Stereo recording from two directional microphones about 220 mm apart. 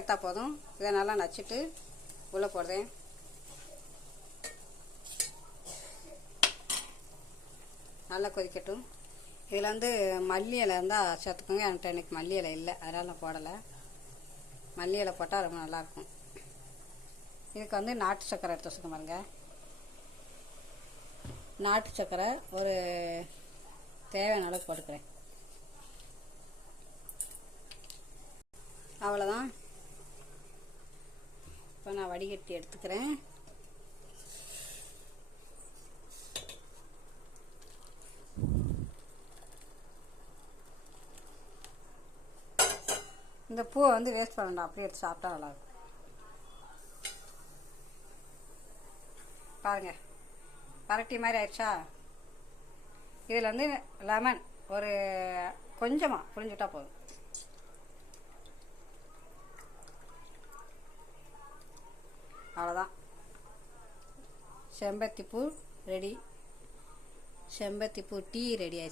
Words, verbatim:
எடுத்தா போதும். இதை நல்லா நச்சுட்டு உள்ளே போடுறேன். நல்லா கொதிக்கட்டும். இதில் வந்து மல்லி இலை இருந்தால் சேர்த்துக்கோங்க. என்கிட்ட எனக்கு மல்லி இலை இல்லை, அதனால் நான் போடலை. மல்லி இலை போட்டால் ரொம்ப நல்லாயிருக்கும். இதுக்கு வந்து நாட்டு சர்க்கரை எடுத்து வச்சுக்க பாருங்க. நாட்டு சர்க்கரை ஒரு தேவையான அளவு போட்டுக்கிறேன். அவ்வளோதான். இப்போ நான் வடிகட்டி எடுத்துக்கிறேன். இந்த பூவை வந்து வேஸ்ட் பண்ண வேண்டாம், அப்படியே எடுத்து சாப்பிட்டா நல்லாயிருக்கும். பாருங்கள், பரட்டி மாதிரி ஆயிடுச்சா. இதில் வந்து லெமன் ஒரு கொஞ்சமாக புழிஞ்சுட்டா போதும். அவ்வளோதான், செம்பருத்தி பூ ரெடி. செம்பருத்தி பூ டீ ரெடி ஆயிடுச்சு.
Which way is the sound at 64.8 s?
5° right (ahead or behind).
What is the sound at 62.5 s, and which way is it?
Cat, 10° right (ahead or behind).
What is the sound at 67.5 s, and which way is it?
A woman's voice, 5° right (ahead or behind).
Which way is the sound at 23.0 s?
30° right (ahead or behind).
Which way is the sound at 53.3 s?
25° right (ahead or behind).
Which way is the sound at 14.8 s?
10° left (ahead or behind).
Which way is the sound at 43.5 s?
20° right (ahead or behind).